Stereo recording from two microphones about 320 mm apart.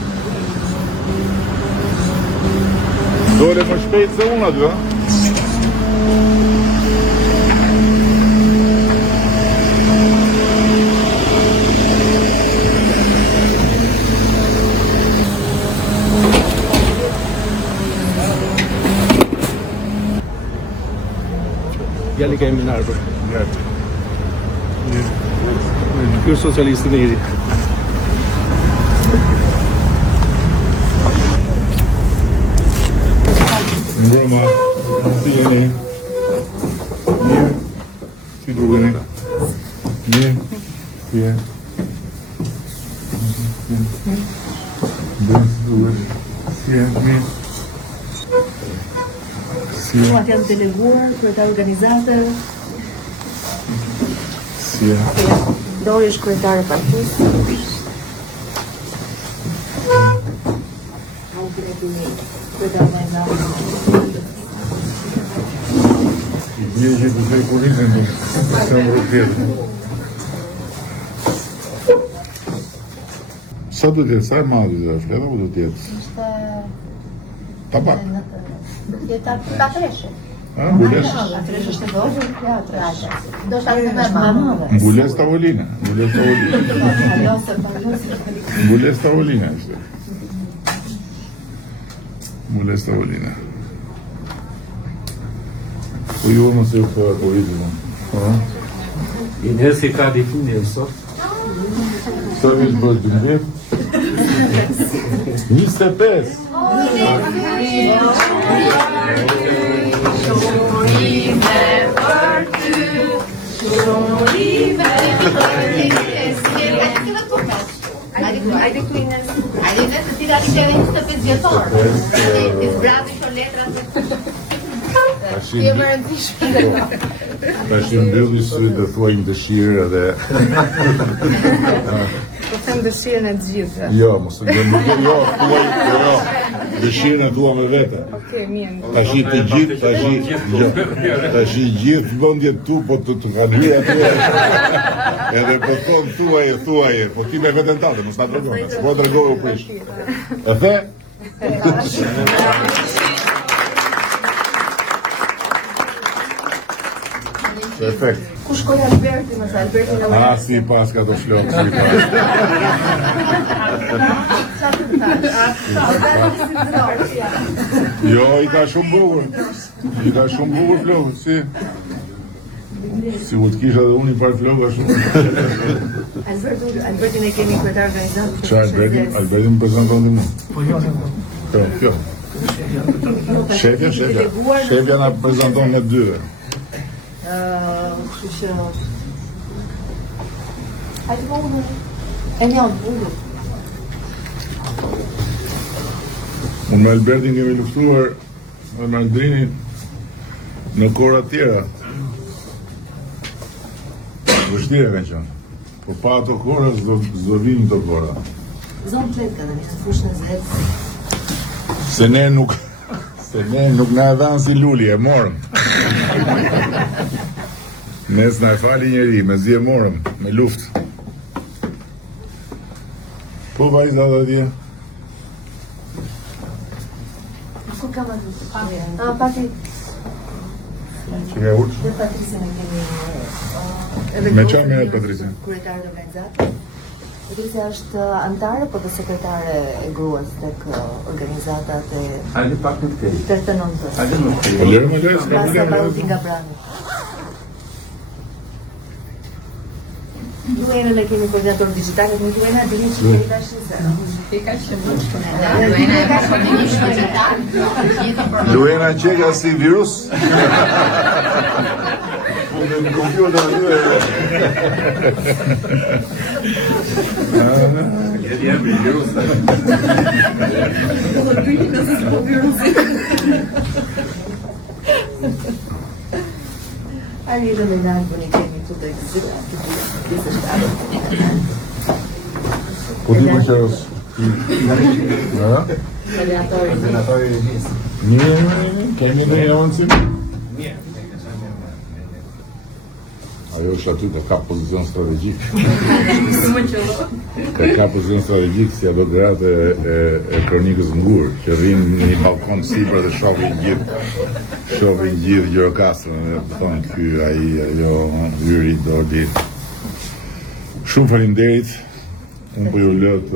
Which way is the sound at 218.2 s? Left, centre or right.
Right.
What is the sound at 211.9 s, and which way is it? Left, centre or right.
A man's voice, centre.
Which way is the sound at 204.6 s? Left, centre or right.
Right.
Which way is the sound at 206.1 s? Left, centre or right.
Right.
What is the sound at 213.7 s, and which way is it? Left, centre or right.
Speech, centre.